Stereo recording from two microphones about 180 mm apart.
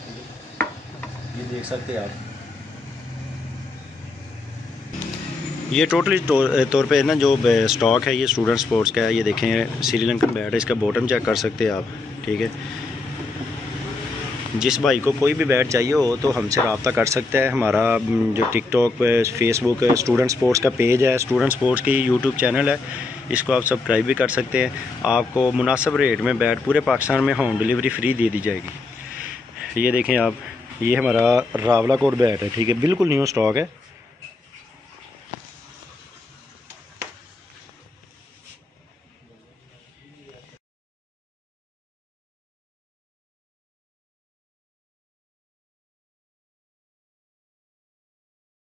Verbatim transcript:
ये देख सकते हैं आप, ये टोटली तौर पे ना जो स्टॉक है ये स्टूडेंट स्पोर्ट्स का है। ये देखें श्रीलंकन बैट है, इसका बॉटम चेक कर सकते हैं आप, ठीक है। जिस भाई को कोई भी बैट चाहिए हो तो हमसे रब्ता कर सकता है। हमारा जो टिकटॉक पे फेसबुक स्टूडेंट स्पोर्ट्स का पेज है, स्टूडेंट स्पोर्ट्स की यूट्यूब चैनल है, इसको आप सब्सक्राइब भी कर सकते हैं। आपको मुनासिब रेट में बैट पूरे पाकिस्तान में होम डिलीवरी फ्री दे दी जाएगी। ये देखें आप, ये हमारा रावलाकोट बैट है, ठीक है, बिल्कुल न्यू स्टॉक है।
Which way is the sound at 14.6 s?
Centre (ahead or behind).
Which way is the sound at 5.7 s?
5° left (ahead or behind).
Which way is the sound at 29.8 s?
5° right (ahead or behind).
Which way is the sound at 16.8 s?
15° right (ahead or behind).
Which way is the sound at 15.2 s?
10° right (ahead or behind).